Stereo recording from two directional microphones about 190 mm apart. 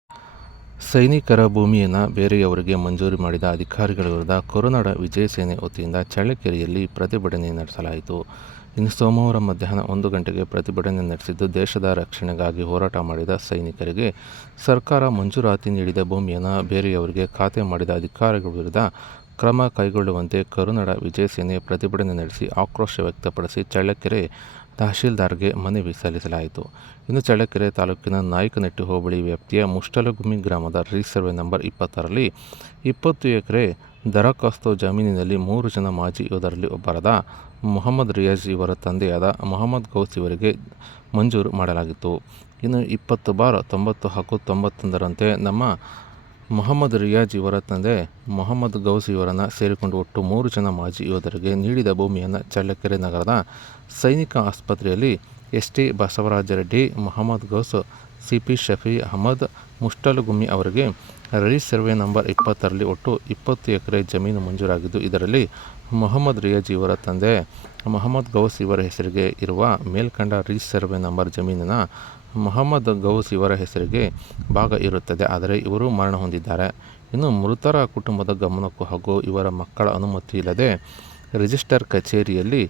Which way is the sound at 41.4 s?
40° right (ahead or behind).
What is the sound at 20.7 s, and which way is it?
Speech, 40° right (ahead or behind).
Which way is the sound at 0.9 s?
40° right (ahead or behind).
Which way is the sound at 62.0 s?
45° right (ahead or behind).